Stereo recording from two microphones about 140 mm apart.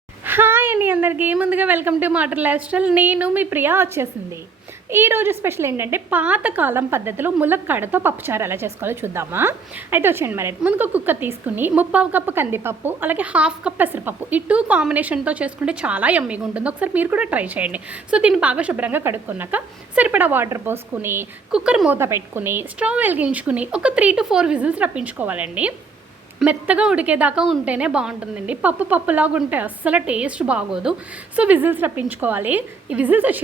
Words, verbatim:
Hi అండి అందరికీ, ముందుగా welcome to modern life style. నేను మీ ప్రియా వచ్చేసింది. ఈరోజు స్పెషల్ ఏంటంటే పాతకాలం పద్ధతిలో ములక్కాడతో పప్పుచారు ఎలా చేసుకోవాలో చూద్దామా. అయితే వచ్చేయండి. మరి ముందుగా కుక్కర్ తీసుకుని ముప్పావు కప్పు కందిపప్పు అలాగే హాఫ్ కప్ పెసరపప్పు ఈ టూ కాంబినేషన్తో చేసుకుంటే చాలా యమ్మీగా ఉంటుంది. ఒకసారి మీరు కూడా ట్రై చేయండి. సో దీన్ని బాగా శుభ్రంగా కడుక్కున్నాక సరిపడా వాటర్ పోసుకుని కుక్కర్ మూత పెట్టుకుని స్టవ్ వెలిగించుకుని ఒక త్రీ టు ఫోర్ విజిల్స్ రప్పించుకోవాలండి. మెత్తగా ఉడికేదాకా ఉంటేనే బాగుంటుందండి. పప్పు పప్పులాగా ఉంటే అస్సలు టేస్ట్ బాగోదు. So whistles రప్పించుకోవాలి. ఈ విజిల్స్ వచ్చి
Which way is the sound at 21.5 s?
5° right (ahead or behind).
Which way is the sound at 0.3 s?
15° right (ahead or behind).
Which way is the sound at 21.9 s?
20° right (ahead or behind).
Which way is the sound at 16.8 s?
10° right (ahead or behind).